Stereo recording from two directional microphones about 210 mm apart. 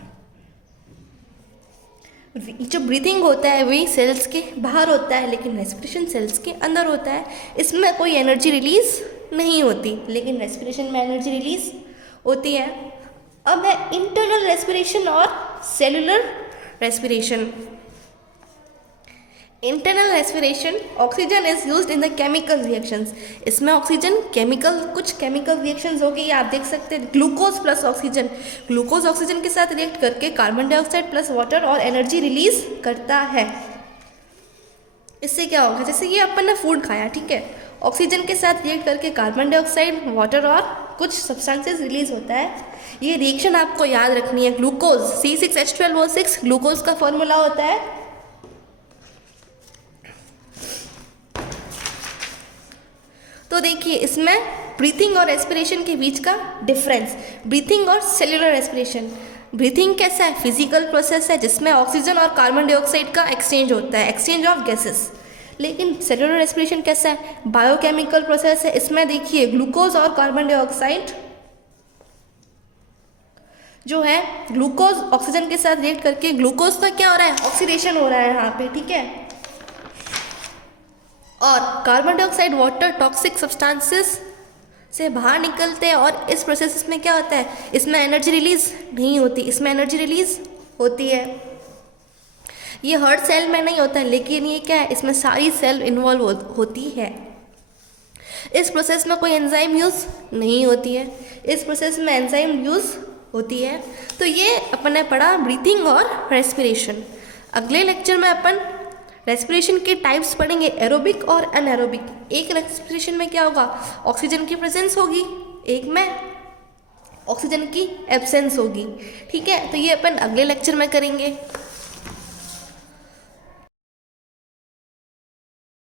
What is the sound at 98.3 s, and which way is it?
A woman's voice, 50° right (ahead or behind).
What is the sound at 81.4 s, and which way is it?
A woman's voice, 45° right (ahead or behind).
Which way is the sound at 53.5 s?
50° right (ahead or behind).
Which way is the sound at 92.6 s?
50° right (ahead or behind).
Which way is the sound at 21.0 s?
45° right (ahead or behind).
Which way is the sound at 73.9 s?
40° right (ahead or behind).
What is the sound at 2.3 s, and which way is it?
A woman's voice, 40° right (ahead or behind).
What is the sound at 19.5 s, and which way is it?
A woman's voice, 50° right (ahead or behind).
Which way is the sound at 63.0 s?
50° right (ahead or behind).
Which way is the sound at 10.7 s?
25° right (ahead or behind).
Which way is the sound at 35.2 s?
50° right (ahead or behind).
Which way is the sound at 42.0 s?
40° right (ahead or behind).